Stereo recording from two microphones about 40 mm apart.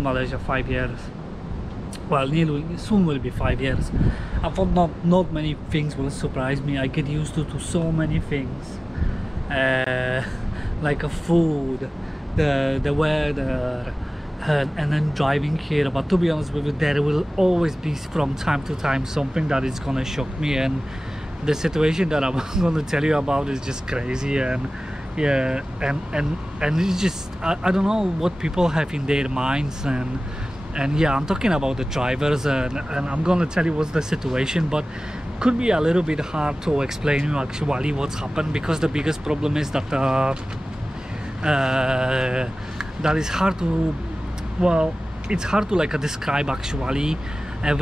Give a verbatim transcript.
Malaysia five years. Well, nearly soon will be five years. I thought not not many things will surprise me. I get used to, to so many things, uh, like a food, the the weather, uh, and then driving here. But to be honest with you, there will always be from time to time something that is gonna shock me, and the situation that I'm gonna tell you about is just crazy. And yeah, and and and it's just I, I don't know what people have in their minds. and And yeah, I'm talking about the drivers, and, and I'm gonna tell you what's the situation, but could be a little bit hard to explain you actually what's happened, because the biggest problem is that uh, uh, that is hard to, well, it's hard to like uh, describe actually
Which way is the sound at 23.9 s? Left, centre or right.
Centre.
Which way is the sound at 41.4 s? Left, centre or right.
Centre.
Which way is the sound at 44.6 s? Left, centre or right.
Right.